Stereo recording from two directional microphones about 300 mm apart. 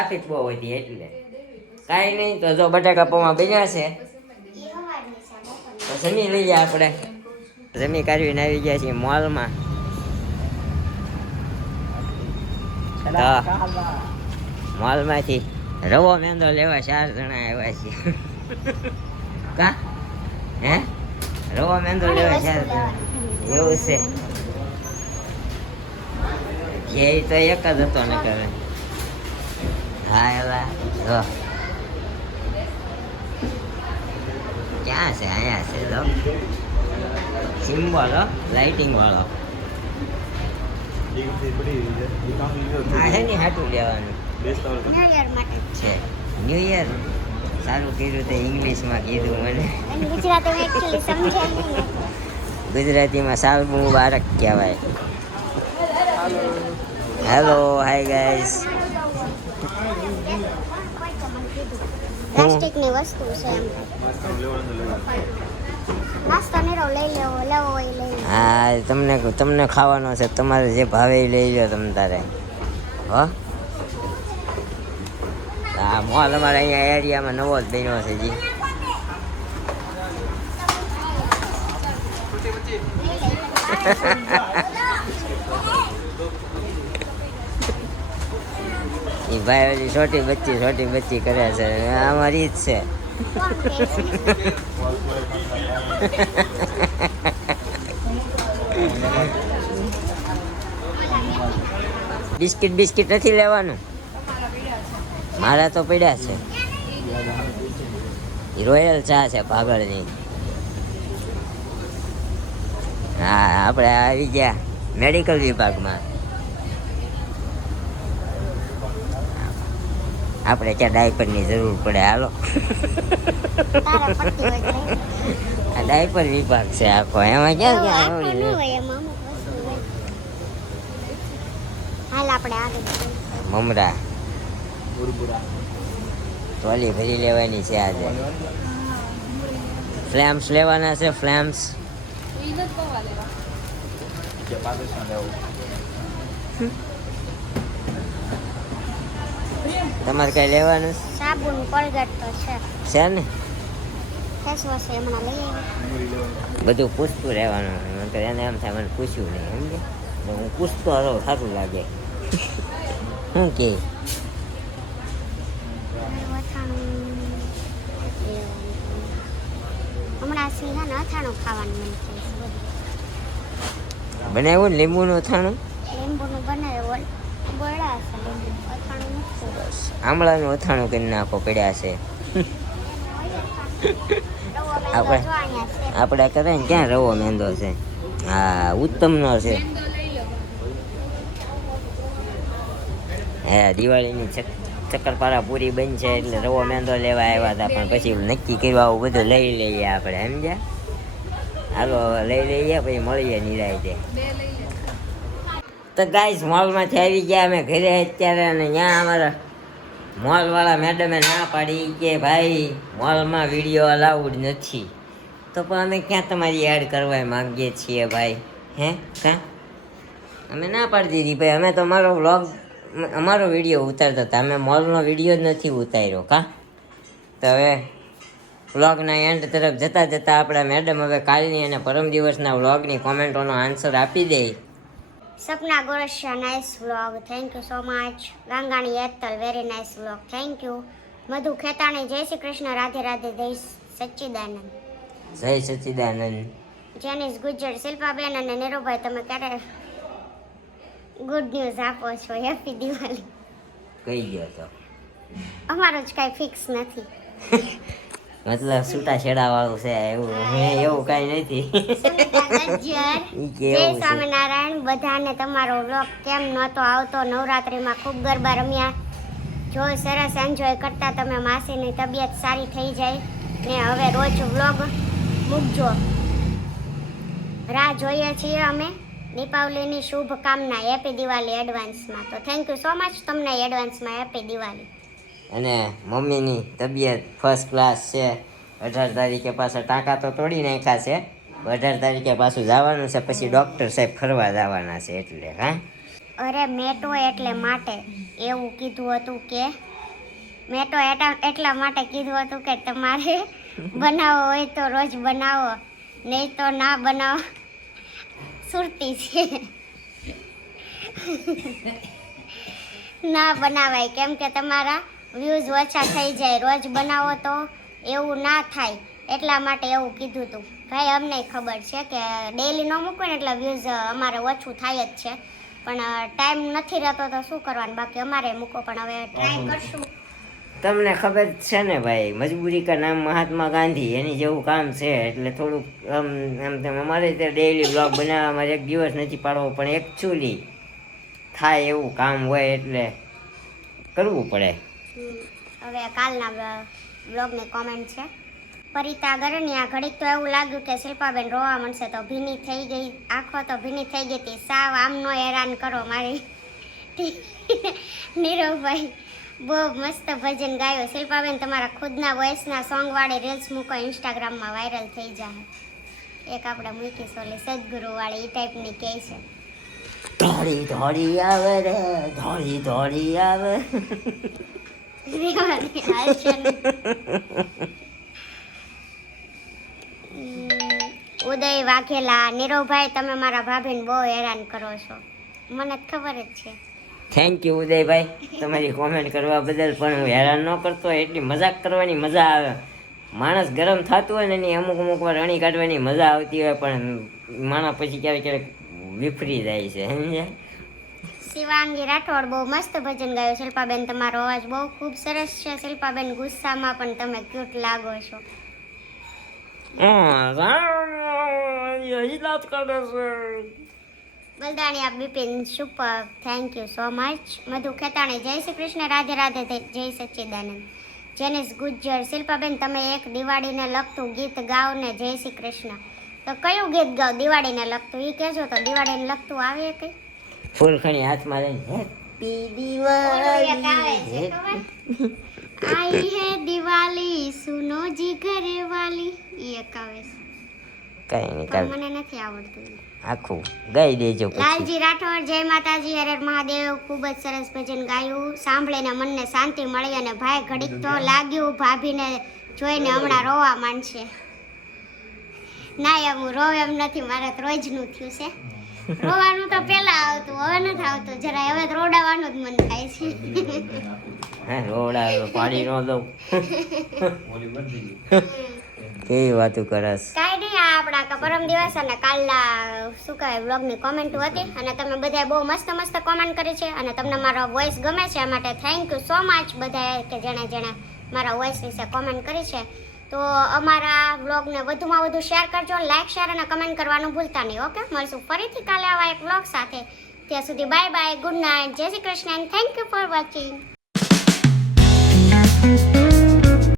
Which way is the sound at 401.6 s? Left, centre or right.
Centre.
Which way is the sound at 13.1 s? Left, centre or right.
Centre.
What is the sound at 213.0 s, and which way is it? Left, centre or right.
Speech, centre.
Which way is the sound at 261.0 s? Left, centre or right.
Centre.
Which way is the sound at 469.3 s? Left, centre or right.
Centre.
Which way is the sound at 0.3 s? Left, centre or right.
Centre.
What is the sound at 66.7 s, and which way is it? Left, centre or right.
Speech, centre.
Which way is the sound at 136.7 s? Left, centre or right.
Centre.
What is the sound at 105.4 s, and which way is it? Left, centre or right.
Speech, centre.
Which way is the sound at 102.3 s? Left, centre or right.
Centre.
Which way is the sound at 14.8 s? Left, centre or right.
Centre.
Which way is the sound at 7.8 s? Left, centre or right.
Centre.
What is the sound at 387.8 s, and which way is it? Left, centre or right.
A man's voice, centre.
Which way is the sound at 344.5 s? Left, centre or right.
Right.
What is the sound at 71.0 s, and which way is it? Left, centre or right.
Speech, centre.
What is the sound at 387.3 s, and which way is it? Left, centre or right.
Speech, right.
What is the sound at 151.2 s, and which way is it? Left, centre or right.
Speech, centre.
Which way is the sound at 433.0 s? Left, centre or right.
Centre.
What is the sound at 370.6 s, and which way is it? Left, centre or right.
A child's voice, centre.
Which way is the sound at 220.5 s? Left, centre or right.
Centre.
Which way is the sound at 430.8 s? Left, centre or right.
Right.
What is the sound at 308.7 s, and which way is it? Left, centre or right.
A woman's voice, centre.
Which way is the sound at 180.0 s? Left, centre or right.
Centre.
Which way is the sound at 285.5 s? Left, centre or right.
Centre.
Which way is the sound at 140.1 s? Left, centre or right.
Centre.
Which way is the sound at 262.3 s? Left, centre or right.
Centre.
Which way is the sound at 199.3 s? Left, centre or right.
Right.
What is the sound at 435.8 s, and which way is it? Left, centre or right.
A child's voice, centre.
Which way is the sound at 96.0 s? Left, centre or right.
Centre.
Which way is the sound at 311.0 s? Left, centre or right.
Centre.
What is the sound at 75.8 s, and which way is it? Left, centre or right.
Speech, centre.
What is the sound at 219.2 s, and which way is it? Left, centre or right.
Speech, right.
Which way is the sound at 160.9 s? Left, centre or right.
Centre.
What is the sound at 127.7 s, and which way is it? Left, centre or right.
Speech, centre.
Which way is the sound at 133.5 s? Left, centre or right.
Centre.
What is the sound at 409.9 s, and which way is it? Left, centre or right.
Speech, right.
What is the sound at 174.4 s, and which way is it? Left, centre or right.
Speech, centre.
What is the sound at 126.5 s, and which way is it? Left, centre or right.
Speech, right.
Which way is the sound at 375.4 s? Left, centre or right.
Centre.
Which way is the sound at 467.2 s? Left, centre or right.
Centre.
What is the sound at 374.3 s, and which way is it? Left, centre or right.
A woman's voice, centre.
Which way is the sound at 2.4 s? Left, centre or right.
Right.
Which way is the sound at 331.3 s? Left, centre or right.
Centre.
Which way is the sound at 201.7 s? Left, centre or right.
Centre.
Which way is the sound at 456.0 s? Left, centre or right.
Centre.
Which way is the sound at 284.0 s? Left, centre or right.
Centre.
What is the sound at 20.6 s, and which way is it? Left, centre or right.
Speech, centre.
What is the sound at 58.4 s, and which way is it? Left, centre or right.
A woman's voice, right.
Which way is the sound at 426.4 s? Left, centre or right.
Centre.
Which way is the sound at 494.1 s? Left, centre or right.
Centre.